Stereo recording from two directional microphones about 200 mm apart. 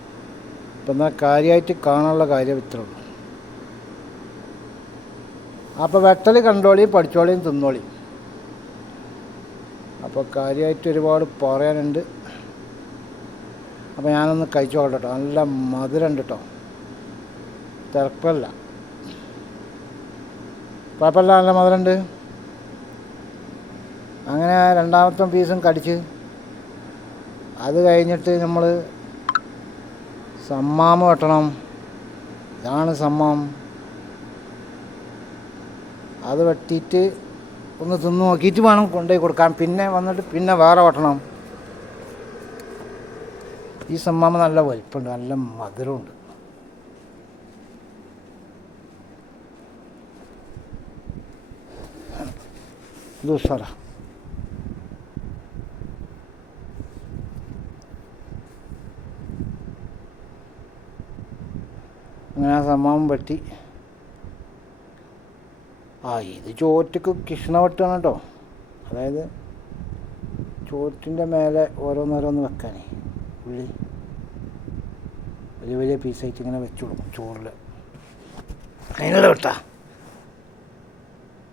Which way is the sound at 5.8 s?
15° left (ahead or behind).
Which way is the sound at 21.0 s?
10° left (ahead or behind).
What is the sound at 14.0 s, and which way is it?
Speech, 10° left (ahead or behind).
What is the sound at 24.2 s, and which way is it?
Speech, 10° left (ahead or behind).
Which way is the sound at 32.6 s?
Centre (ahead or behind).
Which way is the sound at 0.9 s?
5° left (ahead or behind).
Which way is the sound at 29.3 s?
45° left (ahead or behind).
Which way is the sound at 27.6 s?
10° left (ahead or behind).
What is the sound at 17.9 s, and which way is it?
Speech, 10° left (ahead or behind).